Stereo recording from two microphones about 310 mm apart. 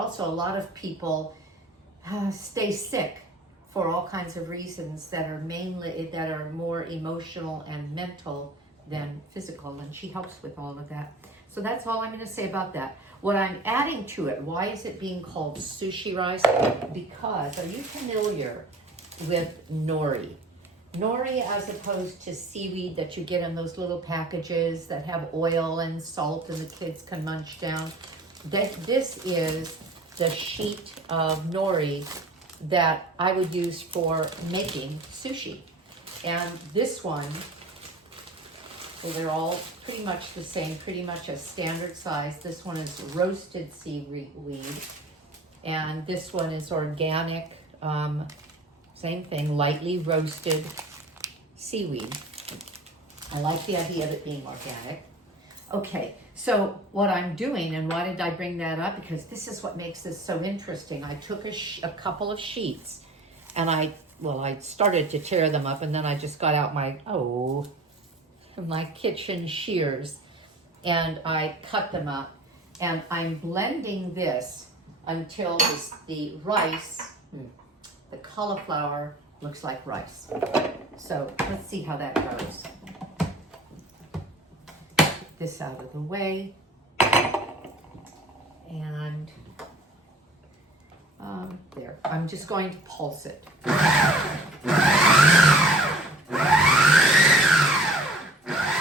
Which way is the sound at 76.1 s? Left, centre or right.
Centre.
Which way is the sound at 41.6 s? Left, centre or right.
Centre.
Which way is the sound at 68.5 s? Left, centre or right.
Centre.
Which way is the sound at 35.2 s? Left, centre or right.
Centre.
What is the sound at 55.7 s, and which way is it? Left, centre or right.
A woman's voice, centre.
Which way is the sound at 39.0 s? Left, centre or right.
Centre.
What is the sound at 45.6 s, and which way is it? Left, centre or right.
A woman's voice, centre.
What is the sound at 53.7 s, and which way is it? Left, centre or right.
A woman's voice, centre.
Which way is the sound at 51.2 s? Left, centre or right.
Centre.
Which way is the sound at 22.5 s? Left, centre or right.
Centre.